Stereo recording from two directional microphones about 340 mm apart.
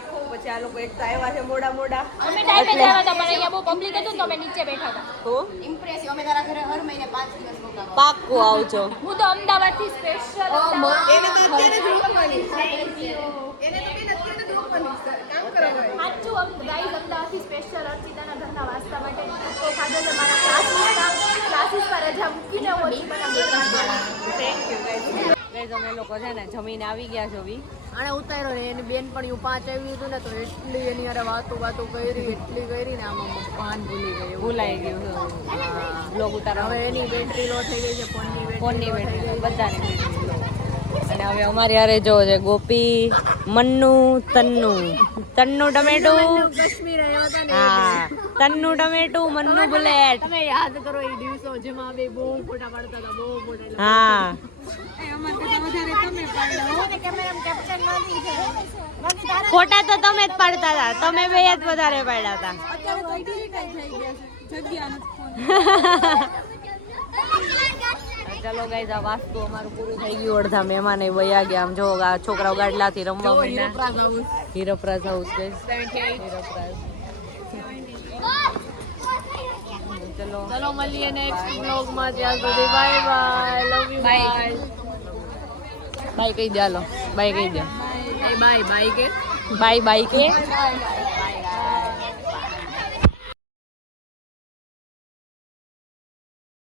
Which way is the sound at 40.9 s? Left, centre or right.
Right.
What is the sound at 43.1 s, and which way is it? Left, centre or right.
Speech, left.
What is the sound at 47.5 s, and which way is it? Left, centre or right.
Speech, centre.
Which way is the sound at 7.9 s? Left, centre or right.
Centre.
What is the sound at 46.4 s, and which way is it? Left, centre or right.
Speech, left.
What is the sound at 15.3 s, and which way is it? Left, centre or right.
Chatter, left.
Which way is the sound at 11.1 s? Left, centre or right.
Centre.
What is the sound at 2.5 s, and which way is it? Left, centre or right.
A woman's voice, centre.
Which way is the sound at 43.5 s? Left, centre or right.
Centre.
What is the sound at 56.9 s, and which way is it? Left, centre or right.
Speech, centre.